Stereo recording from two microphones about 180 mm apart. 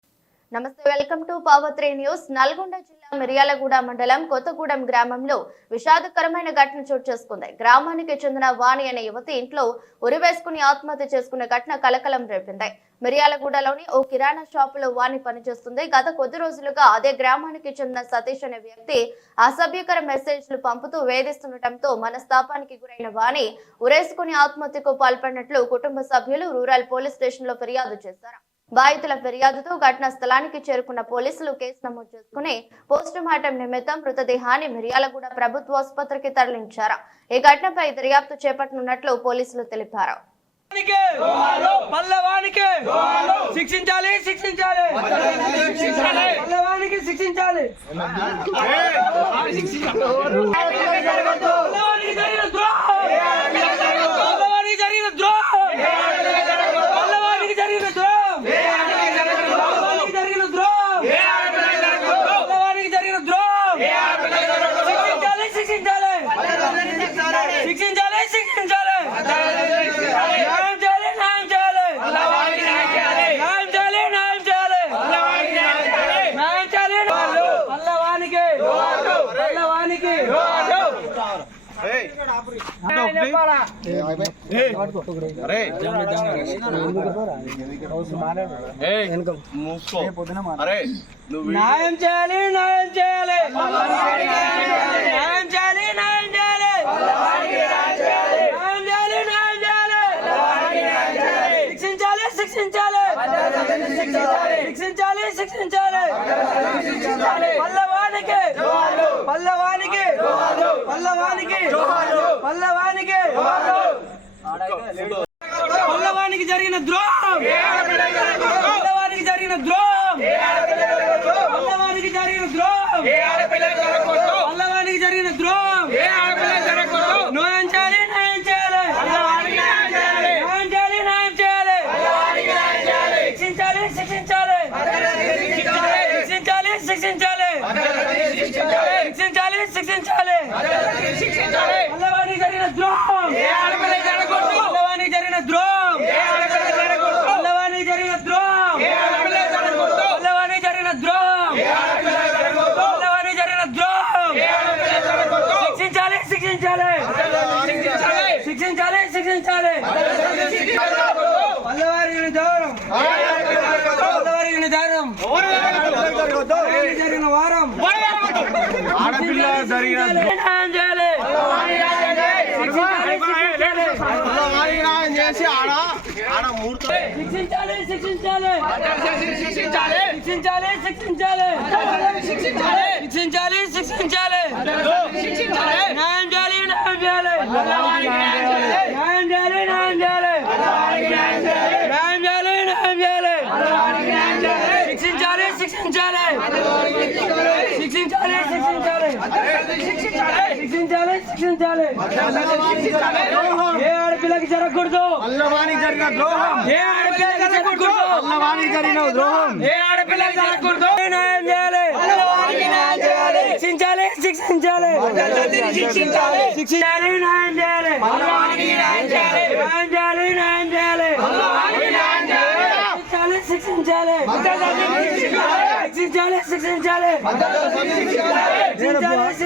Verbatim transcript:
నమస్తే, welcome to power three news. Nalgonda జిల్లా మిర్యాలగూడ మండలం కొత్తగూడెం గ్రామంలో విషాదకరమైన ఘటన చోటు చేసుకుంది. గ్రామానికి చెందిన వాణి అనే యువతి ఇంట్లో ఉరివేసుకుని ఆత్మహత్య చేసుకున్న ఘటన కలకలం రేపింది. మిర్యాలగూడలోని ఓ కిరాణా షాపులో వాణి పనిచేస్తుంది. గత కొద్ది రోజులుగా అదే గ్రామానికి చెందిన సతీష్ అనే వ్యక్తి అసభ్యకర మెసేజ్లు పంపుతూ వేధిస్తుండటంతో మనస్తాపానికి గురైన వాణి ఉరేసుకుని ఆత్మహత్యకు పాల్పడినట్లు కుటుంబ సభ్యులు రూరల్ పోలీస్ స్టేషన్ లో ఫిర్యాదు చేశారు. బాధితుల ఫిర్యాదుతో ఘటనా స్థలానికి చేరుకున్న పోలీసులు కేసు నమోదు చేసుకుని పోస్టుమార్టం నిమిత్తం మృతదేహాన్ని మిర్యాలగూడ ప్రభుత్వ ఆసుపత్రికి తరలించారు. ఈ ఘటనపై దర్యాప్తు చేపట్టనున్నట్లు పోలీసులు తెలిపారు. న్యాయం చేయాలి, న్యాయం చేయాలి, న్యాయం చేయాలి, న్యాయం చేయాలి, న్యాయం చేయాలి, న్యాయం చేయాలి, శిక్షించాలి, శిక్షించాలి, శిక్షించాలి, శిక్షించాలి, పల్లవానికి పల్లవానికి పల్లవానికి పల్లవానికి పల్లవానికి జరిగిన ద్రోహం పల్లవానికి జరిగిన ద్రోహం పల్లవానికి జరిగిన ద్రోహం పల్లవానికి జరిగిన ద్రోహం న్యాయం చేయాలి, న్యాయం చేయాలి, న్యాయం చేయాలి, న్యాయం చేయాలి, శిక్షించాలి, శిక్షించాలి, శిక్షించాలి, శిక్షించాలి, శిక్షించాలి, శిక్షించాలి, పల్లవానికి జరిగిన ద్రోహం పల్లవానికి జరిగిన ద్రోహం పల్లవానికి జరిగిన ద్రోహం పల్లవానికి జరిగిన ద్రోహం పల్లవానికి జరిగిన ద్రోహం శిక్షించాలి, శిక్షించాలి, శిక్షించాలి, శిక్షించాలి, పల్లవారికి దారం పల్లవారికి దారం జరిగిన వారం ఆడపిల్ల జరిగిన శిక్షించాలి, శిక్షించాలి, శిక్షించాలి, శిక్షించాలి, శిక్షించాలి, శిక్షించాలి, శిక్షించాలి, న్యాయం చేయాలి, న్యాయం చేయాలి, న్యాయం చేయాలి, న్యాయం చేయాలి, న్యాయం చేయాలి, న్యాయం చేయాలి, శిక్షించాలి, శిక్షించాలి, శిక్షించాలి, శిక్షించాలి, శిక్షించాలి, శిక్షించాలి, ఏ ఆడపిల్లకి జరగకూడదు, జరిగిన ద్రోహం ఏ ఆడపిల్లకి జరగకూడదు, జరిగిన ద్రోహం ఏ ఆడపిల్లకి జరగకూడదు, న్యాయం చేయాలి, శిక్షించాలి, శిక్షించాలి, శిక్షించాలి, శిక్షించాలి, న్యాయం చేయాలి, న్యాయం చేయాలి, న్యాయం చేయాలి, శిక్షించాలి, శిక్షించాలి, శిక్షించాలి, శిక్షించాలి,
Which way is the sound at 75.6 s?
15° left (ahead or behind).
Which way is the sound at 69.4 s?
15° left (ahead or behind).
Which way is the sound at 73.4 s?
Centre (ahead or behind).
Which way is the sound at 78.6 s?
15° left (ahead or behind).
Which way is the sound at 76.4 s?
5° right (ahead or behind).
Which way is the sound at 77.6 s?
10° right (ahead or behind).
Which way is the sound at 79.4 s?
10° right (ahead or behind).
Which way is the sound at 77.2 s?
10° left (ahead or behind).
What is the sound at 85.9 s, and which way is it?
A man's voice, 35° right (ahead or behind).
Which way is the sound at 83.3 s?
35° right (ahead or behind).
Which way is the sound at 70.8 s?
5° right (ahead or behind).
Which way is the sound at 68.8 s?
5° right (ahead or behind).